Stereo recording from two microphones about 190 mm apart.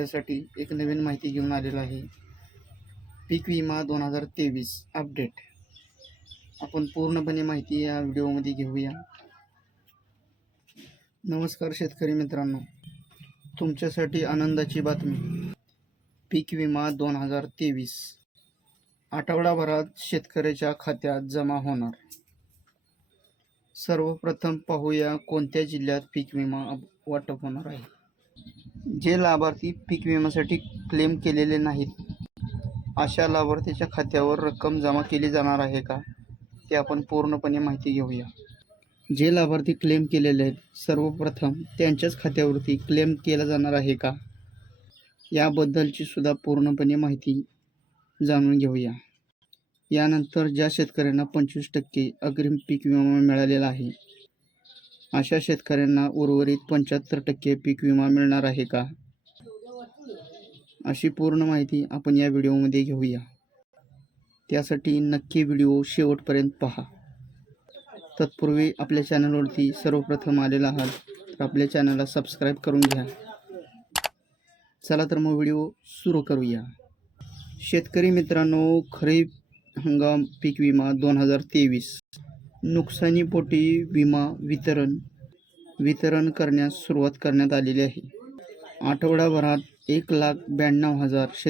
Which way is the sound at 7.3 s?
15° left (ahead or behind).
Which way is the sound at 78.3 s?
15° left (ahead or behind).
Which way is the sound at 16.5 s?
15° left (ahead or behind).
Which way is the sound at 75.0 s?
25° left (ahead or behind).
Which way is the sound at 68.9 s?
20° left (ahead or behind).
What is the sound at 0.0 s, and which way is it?
Speech, 15° left (ahead or behind).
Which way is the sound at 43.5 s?
20° left (ahead or behind).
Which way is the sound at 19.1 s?
15° left (ahead or behind).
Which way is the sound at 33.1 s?
15° right (ahead or behind).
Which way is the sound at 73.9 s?
Centre (ahead or behind).